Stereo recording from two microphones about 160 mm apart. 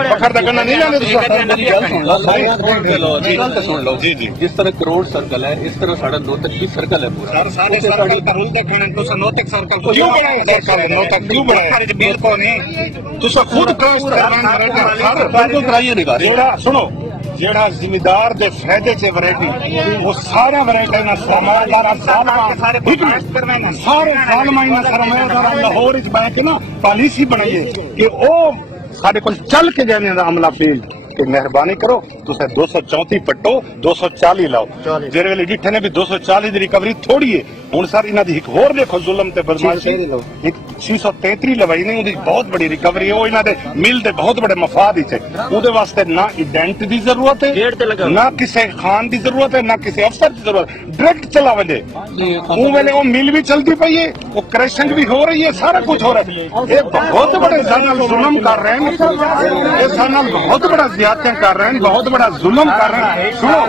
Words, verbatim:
ਪਖਰ ਦਾ ਕੰਨਾ ਨਹੀਂ ਜਾਂਦੇ ਤੁਸੀਂ। ਮੇਰੀ ਗੱਲ ਸੁਣ ਲਓ, ਮੇਰੀ ਗੱਲ ਤਾਂ ਸੁਣ ਲਓ ਜੀ ਜੀ। ਜਿਸ ਤਰ੍ਹਾਂ ਕਰੋੜ ਸਰਕਲ ਹੈ ਇਸ ਤਰ੍ਹਾਂ ਸਾਡਾ ਨੋਤਕ ਵੀ ਸਰਕਲ ਹੈ ਪੂਰਾ। ਸਰ ਸਾਰੇ ਸਰਕਲ ਤਾਂ ਹੁਣ ਤੱਕ ਖਾਣੇ ਤੁਸੀਂ ਨੋਤਕ ਸਰਕਲ ਕਿਉਂ ਬਣਾਇਆ? ਸਰਕਲ ਨੋਤਕ ਕਿਉਂ ਬਣਾਇਆ? ਫਰਜ਼ ਬਿਲ ਕੋ ਨਹੀਂ ਤੁਸੀਂ ਖੁਦ ਕ੍ਰਾਸ ਕਰਵਾਉਣ ਸਰ ਬਿਲਕੁਲ ਕਰਾਈਏ ਨਹੀਂ ਬਾਰੇ। ਜਿਹੜਾ ਸੁਣੋ ਜਿਹੜਾ ਜ਼ਿਮੀਦਾਰ ਦੇ ਫਾਇਦੇ ਚ ਵੈਰਾਈਟੀ ਉਹ ਸਾਰਾ ਵੈਰਾਈਟੀ ਨਾਲ ਸਰਮਾਏਦਾਰ ਸਾਰੇ ਸਾਰੇ ਜ਼ਾਲਮਾਂ ਨਾਲ ਸਰਮਾਏਦਾਰ ਲਾਹੌਰ ਵਿੱਚ ਬੈ ਕੇ ਨਾ ਪਾਲਿਸੀ ਬਣਾਈਏ ਕਿ ਉਹ ਸਾਡੇ ਕੋਲ ਚੱਲ ਕੇ ਜਾਣੇ ਦਾ ਅਮਲਾ ਫੀਲ कि मेहरबानी करो तुसे दो सौ चौंती पट्टो दो सौ चाली लाओ। जेरे वेले डिठे ने भी दो सौ चाली दी रिकवरी थोड़ी है। हुण सर इन्हां दी एक होर देखो जुल्म ते बदमाशी एक छे सौ तैंतीस लवाई ने उदी बहुत बड़ी रिकवरी है। ओ इन्हां दे मिल दे बहुत बड़े मफाद विच है। उहदे वास्ते ना इडेंट दी जरूरत है ना किसी खान दी जरूरत है ना किसी अफसर दी जरूरत है। डायरेक्ट चला वजे उह वेले ओ मिल भी चलती पई है ओ क्रैशिंग भी हो रही है सारा कुछ हो रहा है। ये बहुत बड़े जुल्म कर रहे हैं। ये सारे बहुत बड़ा ज्यादतियां कर रहे हैं बहुत बड़ा जुल्म कर रहे हैं। सुनो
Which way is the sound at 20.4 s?
40° right (ahead or behind).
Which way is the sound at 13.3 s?
40° right (ahead or behind).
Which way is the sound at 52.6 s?
Centre (ahead or behind).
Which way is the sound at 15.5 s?
Centre (ahead or behind).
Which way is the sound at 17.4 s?
45° right (ahead or behind).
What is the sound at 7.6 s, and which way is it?
Speech, 50° right (ahead or behind).